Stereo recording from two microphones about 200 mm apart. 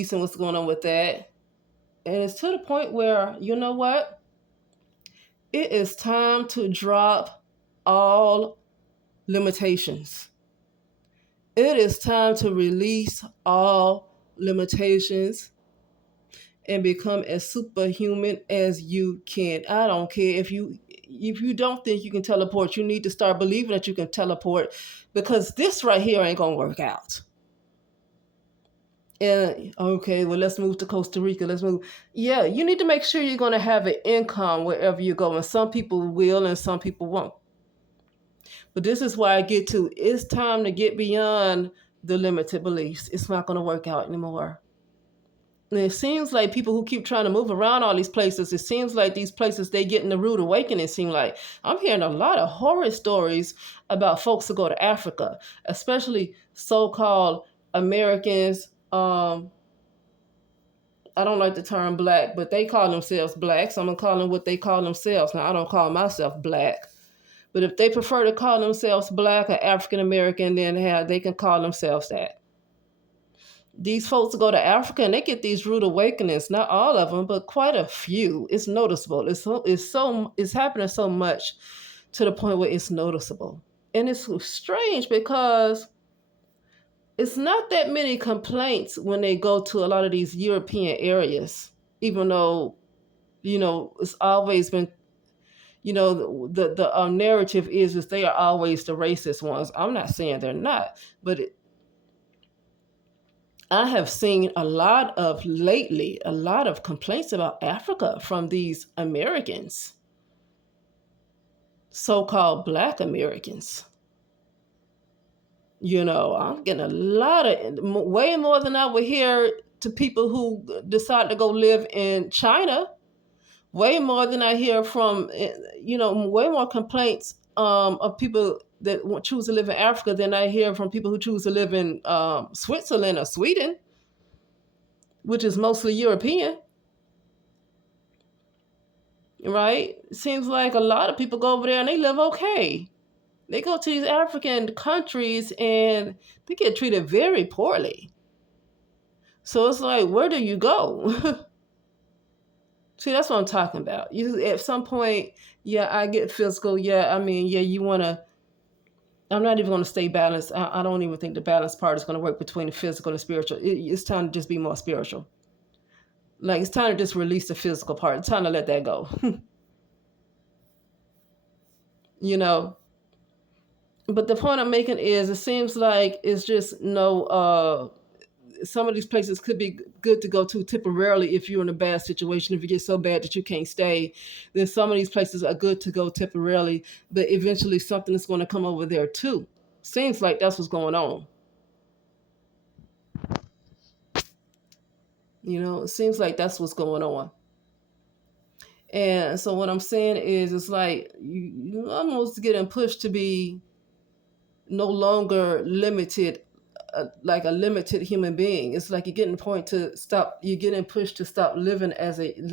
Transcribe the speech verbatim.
what's going on with that. And it's to the point where, you know what? It is time to drop all limitations. It is time to release all limitations and become as superhuman as you can. I don't care if you if you don't think you can teleport, you need to start believing that you can teleport, because this right here ain't gonna work out. And okay, well, let's move to Costa Rica. Let's move. Yeah, you need to make sure you're gonna have an income wherever you go, and some people will and some people won't. But this is why I get to, it's time to get beyond the limited beliefs. It's not going to work out anymore. And it seems like people who keep trying to move around all these places, it seems like these places they get in the rude awakening, seem like. I'm hearing a lot of horror stories about folks who go to Africa, especially so-called Americans. Um, I don't like the term black, but they call themselves black, so I'm going to call them what they call themselves. Now, I don't call myself black. But if they prefer to call themselves black or African-American, then have, they can call themselves that. These folks go to Africa and they get these rude awakenings. Not all of them, but quite a few. It's noticeable. It's so, it's so it's happening so much to the point where it's noticeable. And it's strange because it's not that many complaints when they go to a lot of these European areas, even though, you know, it's always been, you know, the the um, narrative is is they are always the racist ones. I'm not saying they're not, but it, I have seen a lot of lately, a lot of complaints about Africa from these Americans, so-called Black Americans. You know, I'm getting a lot of, way more than I would hear to people who decide to go live in China. Way more than I hear from, you know, way more complaints um, of people that choose to live in Africa than I hear from people who choose to live in um, Switzerland or Sweden, which is mostly European. Right? It seems like a lot of people go over there and they live okay. They go to these African countries and they get treated very poorly. So it's like, where do you go? See, that's what I'm talking about. You, at some point, yeah, I get physical. Yeah, I mean, yeah, you want to, I'm not even going to stay balanced. I, I don't even think the balance part is going to work between the physical and spiritual. It, it's time to just be more spiritual. Like, it's time to just release the physical part. It's time to let that go. You know, but the point I'm making is it seems like it's just no, uh, some of these places could be good to go to temporarily if you're in a bad situation. If you get so bad that you can't stay, then some of these places are good to go temporarily, but eventually something is going to come over there too. Seems like that's what's going on. You know, it seems like that's what's going on. And so what I'm saying is, it's like you, you almost getting pushed to be no longer limited, uh, like a limited human being. It's like you're getting point to stop, you're getting pushed to stop living as a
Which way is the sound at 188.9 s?
40° right (ahead or behind).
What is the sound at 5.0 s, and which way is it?
Speech, 40° right (ahead or behind).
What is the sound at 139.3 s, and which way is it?
Speech, 30° right (ahead or behind).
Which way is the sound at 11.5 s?
45° right (ahead or behind).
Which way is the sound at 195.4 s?
35° right (ahead or behind).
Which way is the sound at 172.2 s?
30° right (ahead or behind).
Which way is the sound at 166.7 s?
30° right (ahead or behind).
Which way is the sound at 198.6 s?
40° right (ahead or behind).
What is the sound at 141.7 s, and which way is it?
Speech, 35° right (ahead or behind).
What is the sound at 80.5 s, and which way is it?
Speech, 25° right (ahead or behind).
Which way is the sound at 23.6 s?
40° right (ahead or behind).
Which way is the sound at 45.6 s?
25° right (ahead or behind).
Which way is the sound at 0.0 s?
45° right (ahead or behind).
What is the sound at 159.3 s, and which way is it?
Speech, 30° right (ahead or behind).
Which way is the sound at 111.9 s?
35° right (ahead or behind).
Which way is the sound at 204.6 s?
30° right (ahead or behind).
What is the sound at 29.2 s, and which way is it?
Speech, 45° right (ahead or behind).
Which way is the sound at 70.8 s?
40° right (ahead or behind).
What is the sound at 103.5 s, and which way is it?
Speech, 35° right (ahead or behind).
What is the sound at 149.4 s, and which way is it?
Speech, 35° right (ahead or behind).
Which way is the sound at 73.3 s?
25° right (ahead or behind).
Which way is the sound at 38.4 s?
30° right (ahead or behind).